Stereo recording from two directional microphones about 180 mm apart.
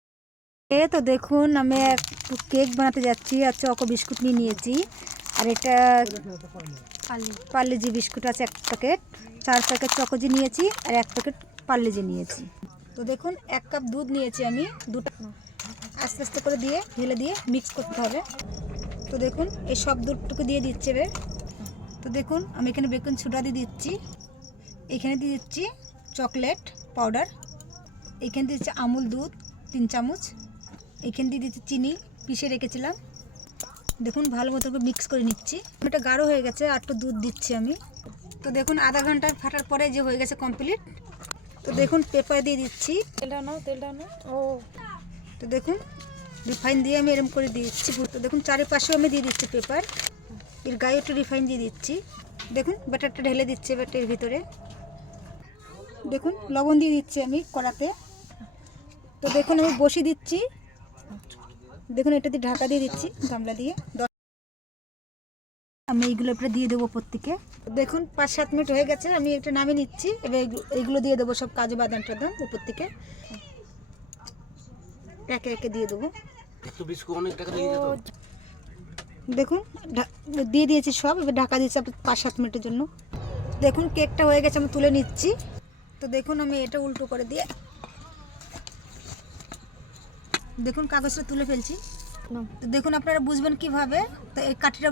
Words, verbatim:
তো দেখুন আমি একটু কেক বানাতে যাচ্ছি আর চকো বিস্কুট নিয়ে নিয়েছি আর এটা পার্লেজি বিস্কুট আছে এক প্যাকেট, চার প্যাকেট চকোজি নিয়েছি আর এক প্যাকেট পার্লেজি নিয়েছি। তো দেখুন এক কাপ দুধ নিয়েছি আমি, দুটো আস্তে আস্তে করে দিয়ে ঢেলে দিয়ে মিক্স করতে হবে। তো দেখুন এই সব দুধটুকু দিয়ে দিচ্ছে এবার। তো দেখুন আমি এখানে বেকিং সোডা দিয়ে দিচ্ছি, এখানে দিয়ে দিচ্ছি চকলেট পাউডার, এখানে দিয়ে দিচ্ছি আমুল দুধ তিন চামচ, এখানে দিয়ে দিচ্ছি চিনি পিষে রেখেছিলাম। দেখুন ভালো মতো করে মিক্স করে নিচ্ছি। এটা গাঢ় হয়ে গেছে আর একটু দুধ দিচ্ছি আমি। তো দেখুন আধা ঘন্টা ফাটার পরে যে হয়ে গেছে কমপ্লিট। তো দেখুন পেপার দিয়ে দিচ্ছি, তেলটা নাও তেলটা নাও ও। তো দেখুন রিফাইন দিয়ে আমি এরম করে দিচ্ছি। তো দেখুন চারিপাশেও আমি দিয়ে দিচ্ছি পেপার, এর গায়ে একটু রিফাইন দিয়ে দিচ্ছি। দেখুন ব্যাটারটা ঢেলে দিচ্ছি ব্যাটারের ভিতরে। দেখুন লবণ দিয়ে দিচ্ছি আমি কড়াতে। তো দেখুন আমি বসিয়ে দিচ্ছি, দেখুন এটা দিয়ে ঢাকা দিয়ে দিচ্ছি গামলা দিয়ে। আমি এইগুলো এবারে দিয়ে দেবো প্রত্যেকে। দেখুন পাঁচ সাত মিনিট হয়ে গেছে, আমি এটা নামিয়ে নিচ্ছি। এবার এইগুলো দিয়ে দেবো সব কাজু বাদাম টাদাম উপর থেকে একে একে দিয়ে দেবো। দেখুন দিয়ে দিয়েছি সব, এবার ঢাকা দিচ্ছি পাঁচ সাত মিনিটের জন্য। দেখুন কেকটা হয়ে গেছে, আমি তুলে নিচ্ছি। তো দেখুন আমি এটা উল্টো করে দিয়ে দেখুন কাগজটা তুলে ফেলছি। তো দেখুন আপনারা বুঝবেন কিভাবে। তো এই কাঠিটা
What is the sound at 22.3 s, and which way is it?
Speech, 45° left (ahead or behind).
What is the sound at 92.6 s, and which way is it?
Speech, 75° left (ahead or behind).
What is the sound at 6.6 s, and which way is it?
Speech, 35° left (ahead or behind).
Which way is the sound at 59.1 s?
40° left (ahead or behind).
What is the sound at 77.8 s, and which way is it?
Speech, 40° right (ahead or behind).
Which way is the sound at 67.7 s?
45° left (ahead or behind).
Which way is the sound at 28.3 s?
50° left (ahead or behind).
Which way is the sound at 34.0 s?
55° left (ahead or behind).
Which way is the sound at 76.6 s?
55° left (ahead or behind).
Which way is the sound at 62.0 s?
40° left (ahead or behind).